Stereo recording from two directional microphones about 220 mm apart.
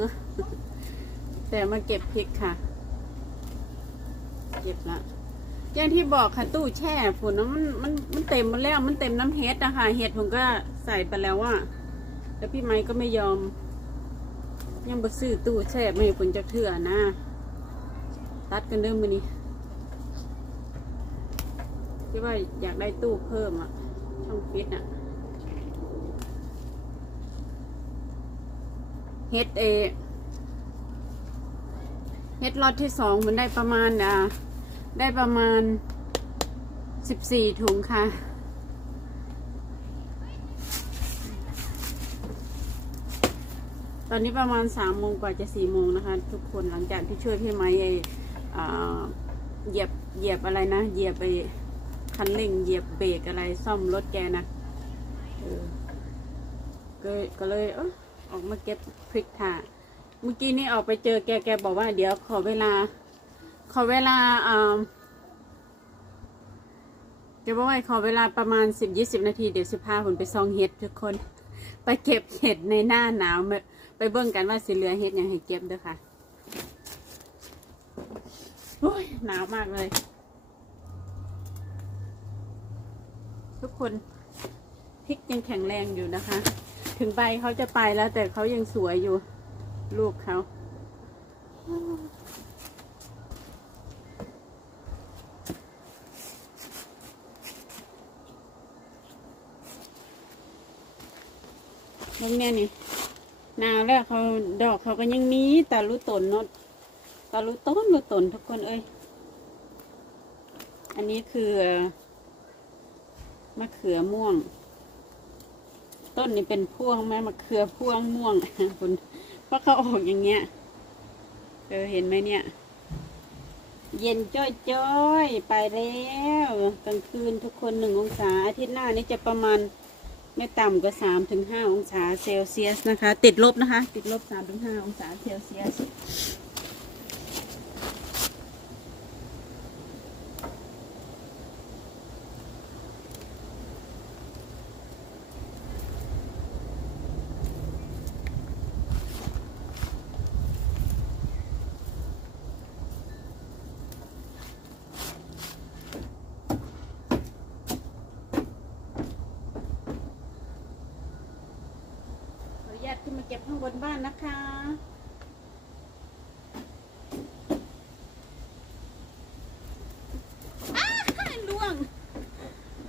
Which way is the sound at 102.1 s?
25° left (ahead or behind).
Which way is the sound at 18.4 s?
15° right (ahead or behind).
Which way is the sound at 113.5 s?
30° left (ahead or behind).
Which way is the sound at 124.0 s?
30° left (ahead or behind).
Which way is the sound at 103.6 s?
30° left (ahead or behind).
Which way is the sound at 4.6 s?
15° right (ahead or behind).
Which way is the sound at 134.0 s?
30° left (ahead or behind).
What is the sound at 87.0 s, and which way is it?
Speech, 10° right (ahead or behind).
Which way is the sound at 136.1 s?
55° left (ahead or behind).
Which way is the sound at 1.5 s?
15° right (ahead or behind).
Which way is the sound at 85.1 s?
10° right (ahead or behind).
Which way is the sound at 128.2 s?
25° left (ahead or behind).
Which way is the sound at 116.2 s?
25° left (ahead or behind).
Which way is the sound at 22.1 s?
15° right (ahead or behind).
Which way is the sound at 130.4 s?
30° left (ahead or behind).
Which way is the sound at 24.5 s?
10° right (ahead or behind).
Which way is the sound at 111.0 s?
30° left (ahead or behind).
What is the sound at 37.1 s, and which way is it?
Speech, 10° right (ahead or behind).